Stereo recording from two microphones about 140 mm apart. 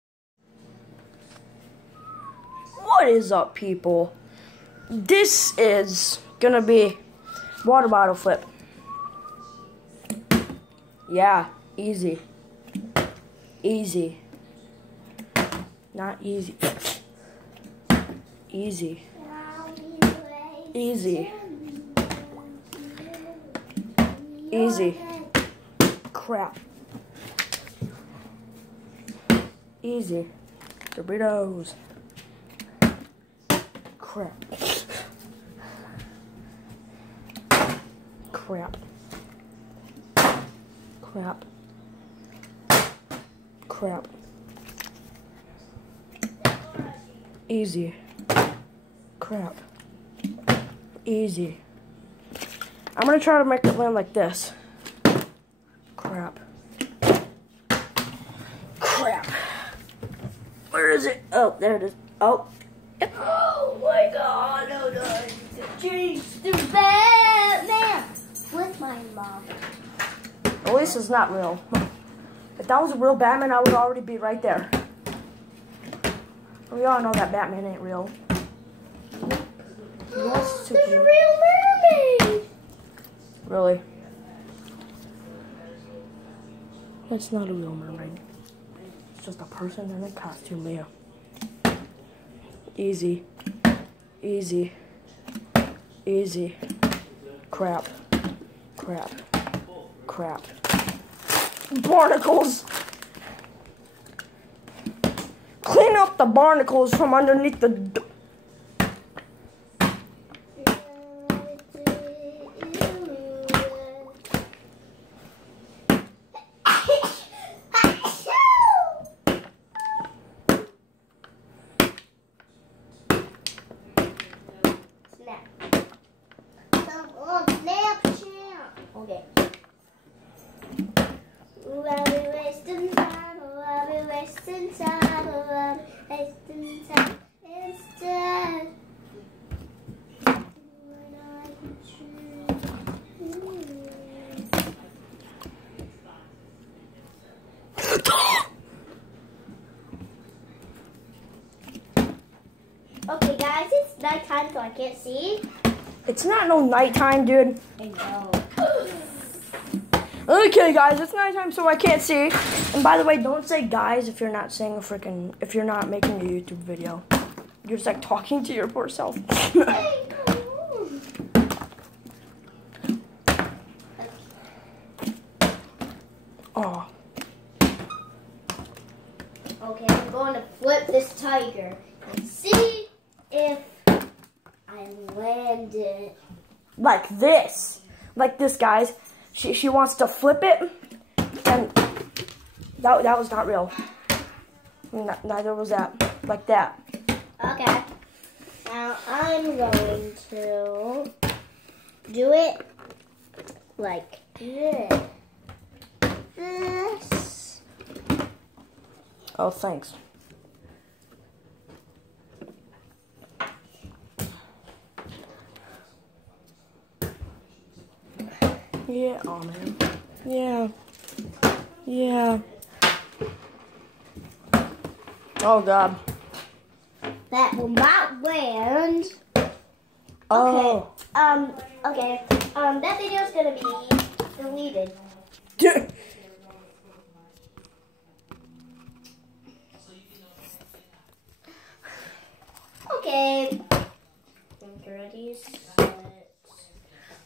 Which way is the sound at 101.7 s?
10° left (ahead or behind).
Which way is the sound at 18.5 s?
Centre (ahead or behind).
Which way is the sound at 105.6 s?
10° right (ahead or behind).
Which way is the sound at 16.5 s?
Centre (ahead or behind).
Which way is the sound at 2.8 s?
Centre (ahead or behind).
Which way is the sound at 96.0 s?
Centre (ahead or behind).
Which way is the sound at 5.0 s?
5° left (ahead or behind).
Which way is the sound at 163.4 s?
20° left (ahead or behind).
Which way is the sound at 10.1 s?
40° right (ahead or behind).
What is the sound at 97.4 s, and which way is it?
Speech, 5° right (ahead or behind).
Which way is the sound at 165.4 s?
5° left (ahead or behind).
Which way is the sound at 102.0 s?
Centre (ahead or behind).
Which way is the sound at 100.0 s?
10° right (ahead or behind).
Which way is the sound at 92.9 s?
5° left (ahead or behind).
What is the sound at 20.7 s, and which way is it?
Speech, 5° left (ahead or behind).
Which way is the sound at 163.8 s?
5° left (ahead or behind).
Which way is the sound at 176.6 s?
5° left (ahead or behind).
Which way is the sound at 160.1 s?
5° right (ahead or behind).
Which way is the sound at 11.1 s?
10° left (ahead or behind).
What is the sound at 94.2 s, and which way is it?
Speech, centre (ahead or behind).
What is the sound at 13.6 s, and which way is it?
Speech, 5° left (ahead or behind).